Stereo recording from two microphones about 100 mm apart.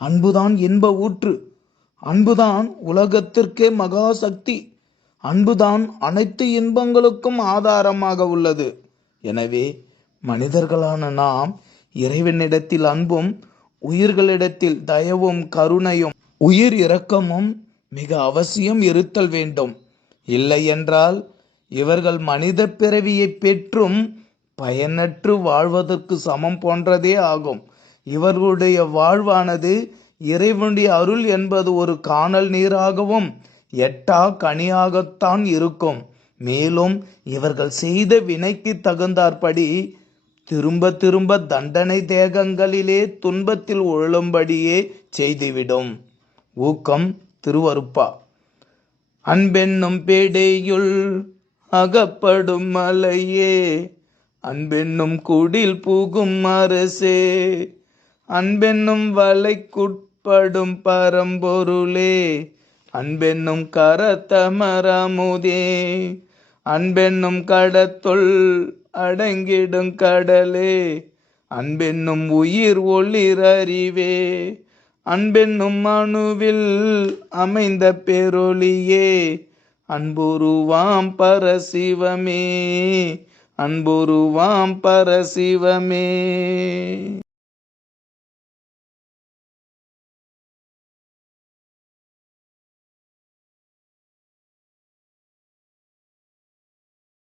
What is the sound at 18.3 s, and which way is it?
A man's voice, 55° left (ahead or behind).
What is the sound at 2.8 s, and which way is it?
A man's voice, 60° left (ahead or behind).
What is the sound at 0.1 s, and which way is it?
A man's voice, 45° left (ahead or behind).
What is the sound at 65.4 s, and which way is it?
Speech, 15° left (ahead or behind).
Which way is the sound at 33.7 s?
30° left (ahead or behind).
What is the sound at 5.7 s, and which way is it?
Speech, 25° left (ahead or behind).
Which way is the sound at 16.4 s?
70° left (ahead or behind).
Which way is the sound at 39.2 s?
30° left (ahead or behind).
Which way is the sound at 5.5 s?
50° left (ahead or behind).